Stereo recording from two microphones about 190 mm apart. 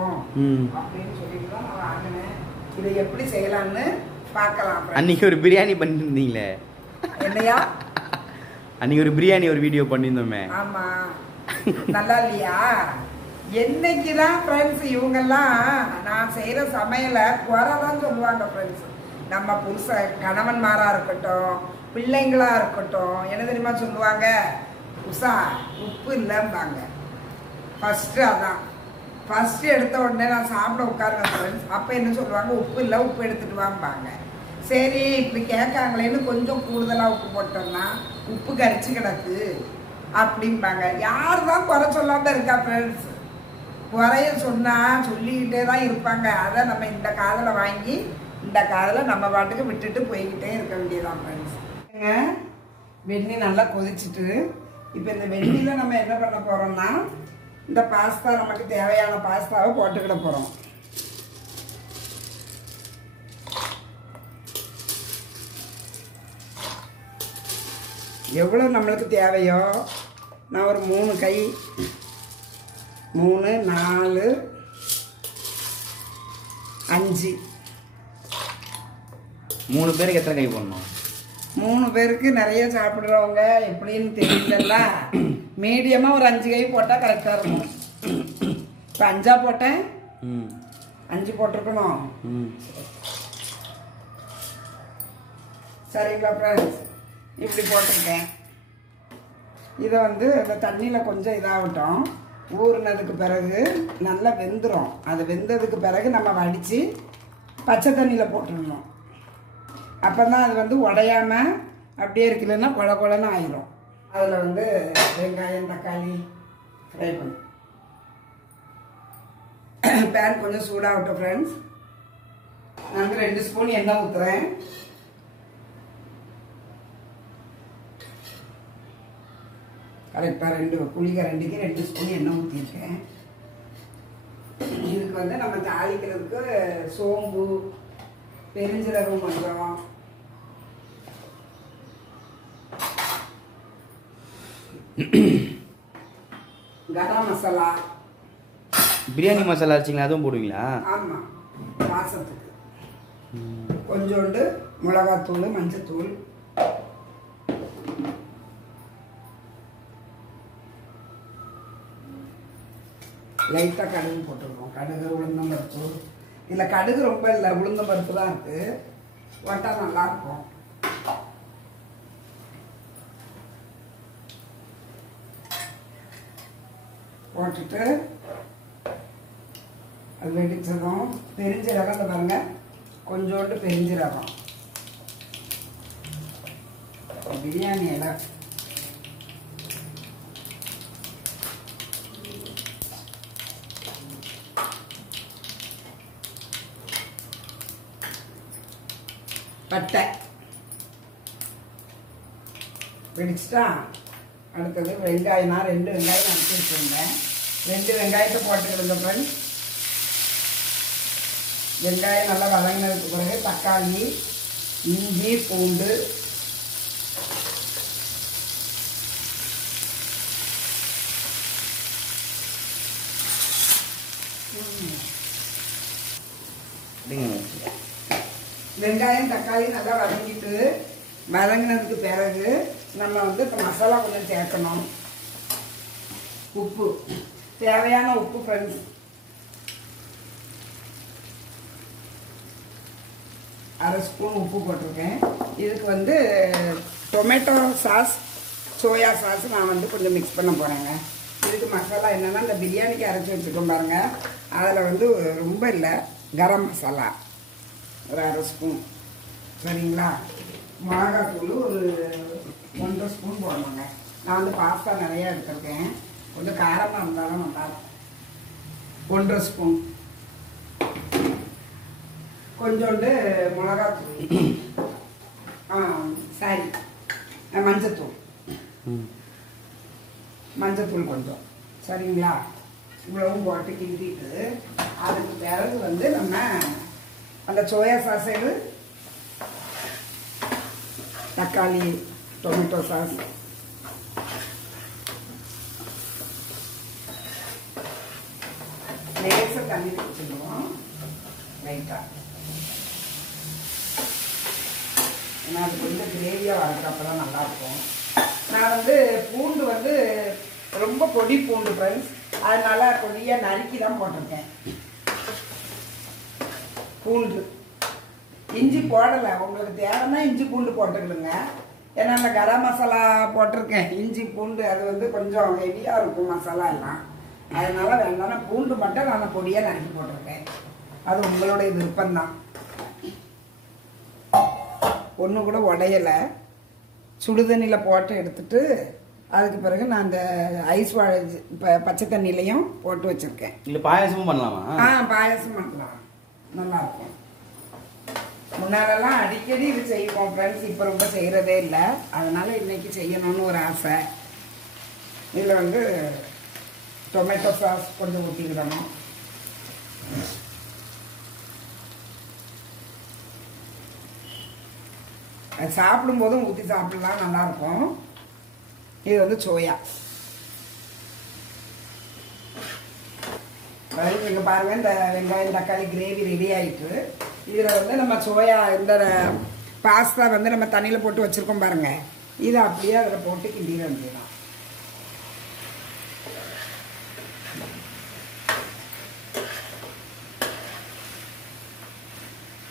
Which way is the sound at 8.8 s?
5° left (ahead or behind).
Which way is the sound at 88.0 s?
Centre (ahead or behind).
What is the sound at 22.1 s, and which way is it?
A woman's voice, centre (ahead or behind).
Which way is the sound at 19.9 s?
Centre (ahead or behind).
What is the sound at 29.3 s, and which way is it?
A woman's voice, centre (ahead or behind).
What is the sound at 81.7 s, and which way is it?
A woman's voice, 60° right (ahead or behind).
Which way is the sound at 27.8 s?
Centre (ahead or behind).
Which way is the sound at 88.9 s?
55° right (ahead or behind).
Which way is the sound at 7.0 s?
5° left (ahead or behind).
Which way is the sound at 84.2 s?
Centre (ahead or behind).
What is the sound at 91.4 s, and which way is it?
Speech, 40° right (ahead or behind).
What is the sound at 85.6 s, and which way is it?
A woman's voice, 55° right (ahead or behind).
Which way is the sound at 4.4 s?
Centre (ahead or behind).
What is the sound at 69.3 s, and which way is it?
A woman's voice, 60° right (ahead or behind).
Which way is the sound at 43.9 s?
Centre (ahead or behind).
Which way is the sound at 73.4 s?
60° right (ahead or behind).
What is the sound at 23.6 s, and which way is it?
A woman's voice, 5° left (ahead or behind).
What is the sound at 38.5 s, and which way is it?
A woman's voice, centre (ahead or behind).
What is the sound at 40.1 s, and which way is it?
A woman's voice, centre (ahead or behind).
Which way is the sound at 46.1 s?
5° right (ahead or behind).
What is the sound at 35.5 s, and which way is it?
A woman's voice, centre (ahead or behind).